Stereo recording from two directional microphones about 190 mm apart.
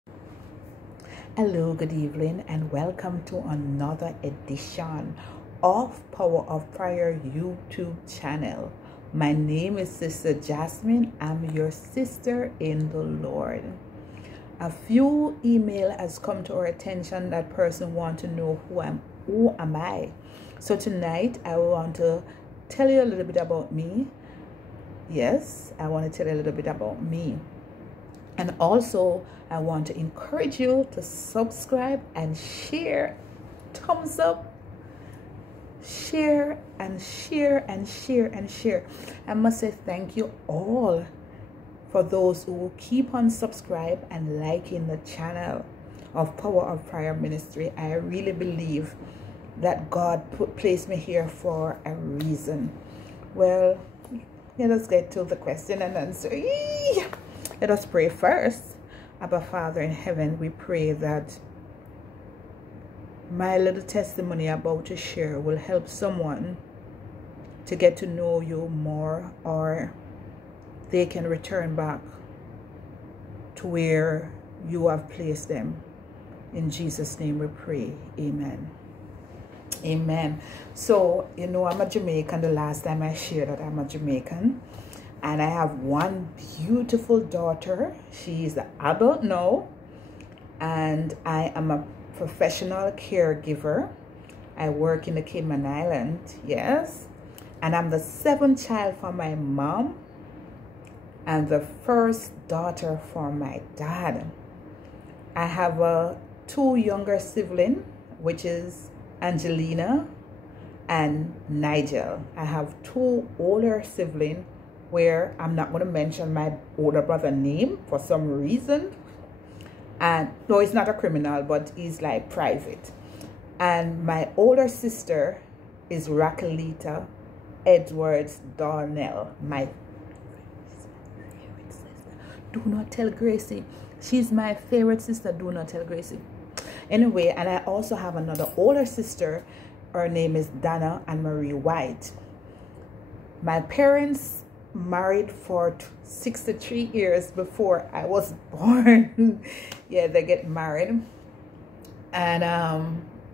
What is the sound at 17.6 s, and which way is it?
Speech, 15° right (ahead or behind).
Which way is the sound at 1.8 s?
Centre (ahead or behind).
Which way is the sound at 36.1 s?
10° right (ahead or behind).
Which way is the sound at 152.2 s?
15° right (ahead or behind).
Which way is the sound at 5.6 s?
15° right (ahead or behind).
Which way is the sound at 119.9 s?
10° right (ahead or behind).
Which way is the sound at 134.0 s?
15° right (ahead or behind).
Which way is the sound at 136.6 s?
10° right (ahead or behind).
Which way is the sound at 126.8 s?
5° right (ahead or behind).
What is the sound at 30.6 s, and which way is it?
Speech, 5° right (ahead or behind).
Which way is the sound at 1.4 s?
10° right (ahead or behind).